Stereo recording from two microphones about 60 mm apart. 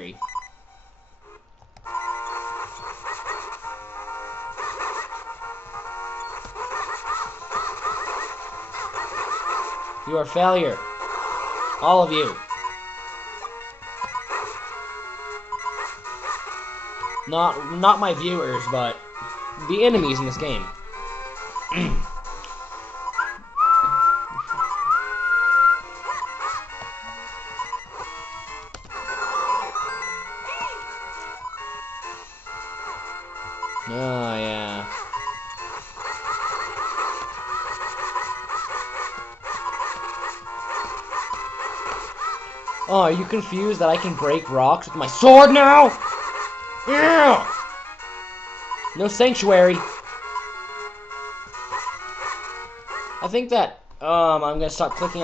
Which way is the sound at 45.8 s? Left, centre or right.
Left.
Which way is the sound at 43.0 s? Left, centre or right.
Left.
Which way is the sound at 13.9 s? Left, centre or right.
Left.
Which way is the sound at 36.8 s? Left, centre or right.
Left.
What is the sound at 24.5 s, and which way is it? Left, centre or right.
Music, left.